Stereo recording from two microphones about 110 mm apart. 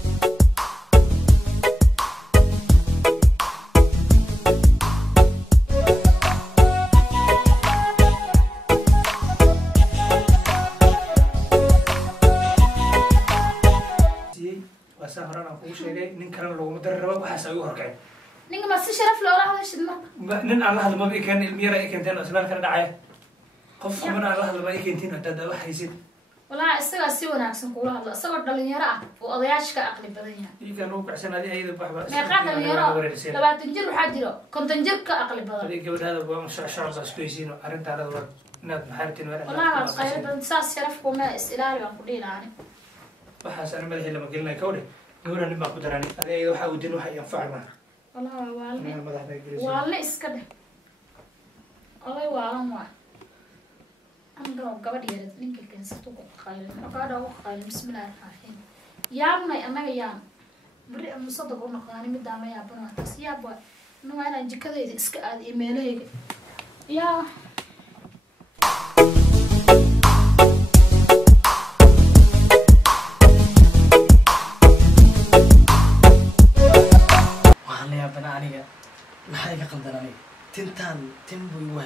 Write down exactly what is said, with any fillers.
وسهرنا كل شيء نكرر لو مدرب وحسوي هركعي. نيجي ما سشرف لو راح هذا الشيء نن على هذا ما بيكن الميرا يكنتين أسمع كذا دعاية. قف من على هذا ما يكنتين وتدا واحد يصير. والله استجا سوينا عشان كوره هذا استجا دلني يرى وأضيعش كأقلب بدنيا. يمكن عشان هذه هي ذبح بس. ما قاعد دلني يرى. لما تنجر وحاجره كنت تنجر كأقلب بدنيا. هذه قبل هذا بقى مش شعر بس كويسين وعرفت على الوقت ناد محارتين ولا. والله صاير بنساس شرفكم استلال وقولين يعني. waxaas aan madaxii lama gelnay kawde gabadha nima ku darani adeey waxa uu din waxa yanfacna wallahi waalna madaxda geeyay waalna iska dheh wallahi waalan waa ando gabadhiyeed ninka keensato ku qaaleen qada oo qaaleen bismillaahir rahmaanir yaamay anaga yaam bari am sadaq oo noqdaan mid daama yaabana tasiyab no ana jikadayda iska aad iimeeleyga yaa maxay ka qaldanay tintan tin buu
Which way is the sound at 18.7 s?
5° left (ahead or behind).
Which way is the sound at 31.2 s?
15° right (ahead or behind).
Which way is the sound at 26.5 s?
5° left (ahead or behind).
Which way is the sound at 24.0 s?
5° right (ahead or behind).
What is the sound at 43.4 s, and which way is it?
A man's voice, 10° right (ahead or behind).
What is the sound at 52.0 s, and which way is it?
A woman's voice, 5° left (ahead or behind).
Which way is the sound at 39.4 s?
5° left (ahead or behind).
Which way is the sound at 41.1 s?
5° left (ahead or behind).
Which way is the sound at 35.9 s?
10° right (ahead or behind).